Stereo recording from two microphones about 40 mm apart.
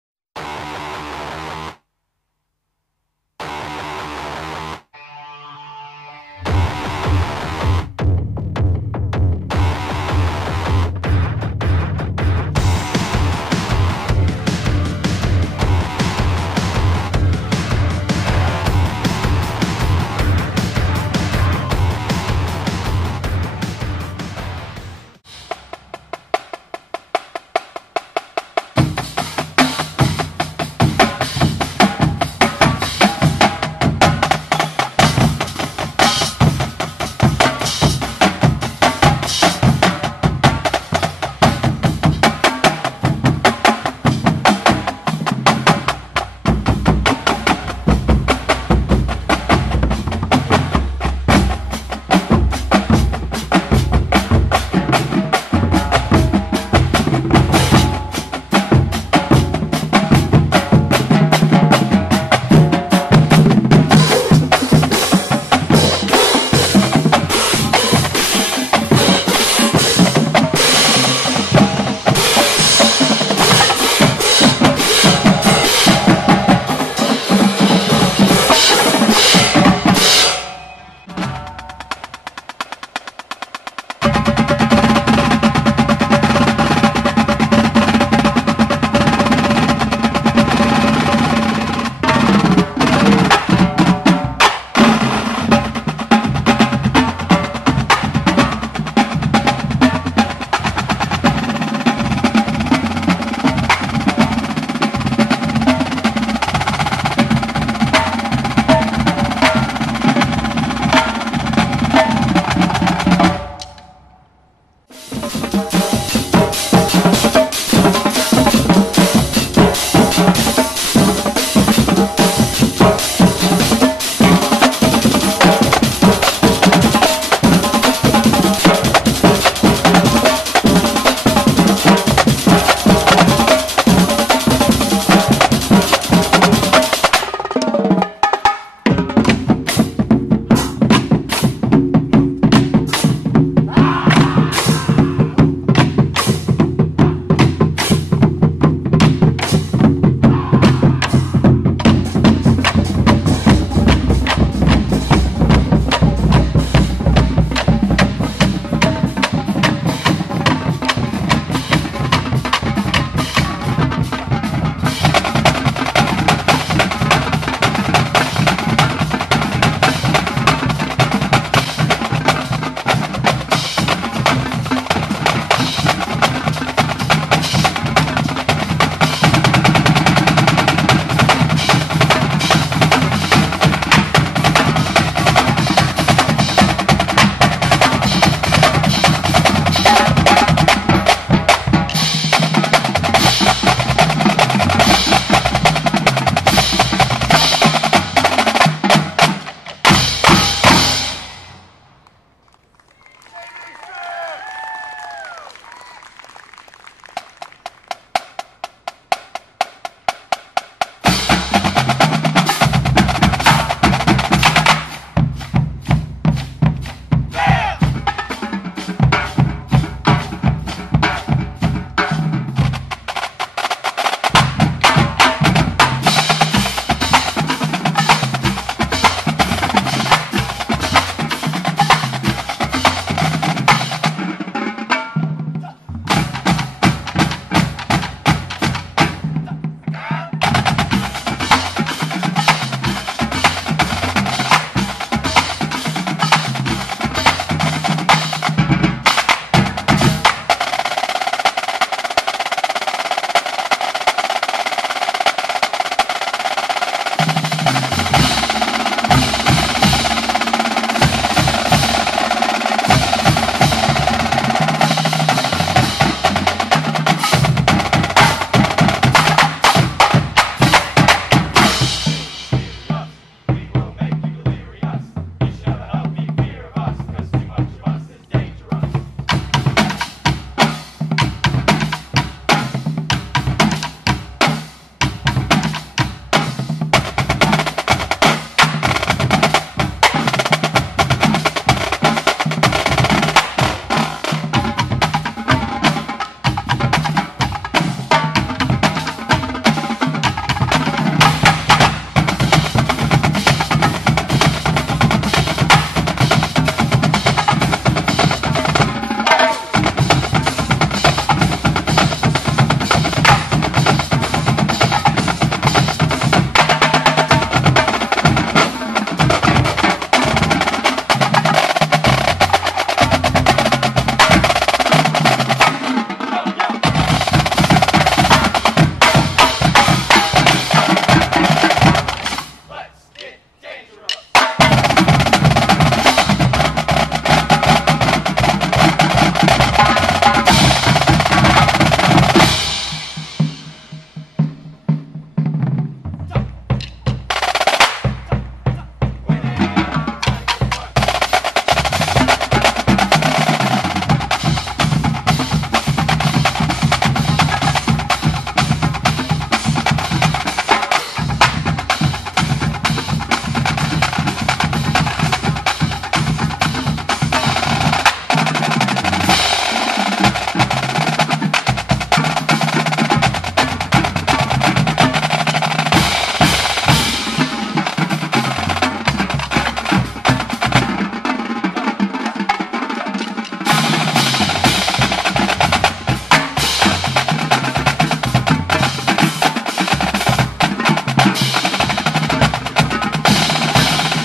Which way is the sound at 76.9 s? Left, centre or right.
Centre.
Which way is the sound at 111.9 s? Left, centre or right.
Centre.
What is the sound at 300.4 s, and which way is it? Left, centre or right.
Music, centre.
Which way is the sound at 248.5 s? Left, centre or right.
Left.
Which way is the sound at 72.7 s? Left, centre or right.
Right.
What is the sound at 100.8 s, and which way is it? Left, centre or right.
Music, right.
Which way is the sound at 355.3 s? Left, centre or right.
Left.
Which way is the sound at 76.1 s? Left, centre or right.
Left.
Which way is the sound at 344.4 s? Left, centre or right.
Centre.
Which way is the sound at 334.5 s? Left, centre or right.
Centre.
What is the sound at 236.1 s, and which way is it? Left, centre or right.
Music, centre.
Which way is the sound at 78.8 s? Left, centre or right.
Left.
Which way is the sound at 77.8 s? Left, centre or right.
Left.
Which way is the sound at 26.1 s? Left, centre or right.
Left.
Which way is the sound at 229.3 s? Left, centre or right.
Centre.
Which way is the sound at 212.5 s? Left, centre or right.
Centre.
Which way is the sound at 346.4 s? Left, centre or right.
Centre.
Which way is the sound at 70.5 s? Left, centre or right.
Right.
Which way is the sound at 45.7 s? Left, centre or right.
Centre.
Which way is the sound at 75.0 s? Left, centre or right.
Right.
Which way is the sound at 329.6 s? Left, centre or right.
Centre.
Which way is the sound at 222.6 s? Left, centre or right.
Centre.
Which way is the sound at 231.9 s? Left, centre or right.
Centre.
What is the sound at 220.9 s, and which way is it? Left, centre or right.
Music, centre.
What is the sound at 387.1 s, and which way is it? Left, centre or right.
Music, centre.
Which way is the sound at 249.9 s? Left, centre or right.
Centre.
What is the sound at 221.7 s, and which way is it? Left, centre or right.
Drum, left.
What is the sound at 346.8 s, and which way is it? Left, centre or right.
Percussion, centre.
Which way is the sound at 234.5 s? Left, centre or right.
Left.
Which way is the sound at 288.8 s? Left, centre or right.
Centre.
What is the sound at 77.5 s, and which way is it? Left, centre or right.
Music, left.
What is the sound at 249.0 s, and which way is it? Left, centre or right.
Percussion, centre.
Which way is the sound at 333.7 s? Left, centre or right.
Centre.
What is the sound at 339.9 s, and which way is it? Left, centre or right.
Music, centre.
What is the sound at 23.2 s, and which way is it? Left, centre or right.
Music, centre.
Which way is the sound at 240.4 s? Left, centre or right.
Centre.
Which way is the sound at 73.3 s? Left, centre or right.
Right.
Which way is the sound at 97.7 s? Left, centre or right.
Centre.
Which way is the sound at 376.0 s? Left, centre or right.
Centre.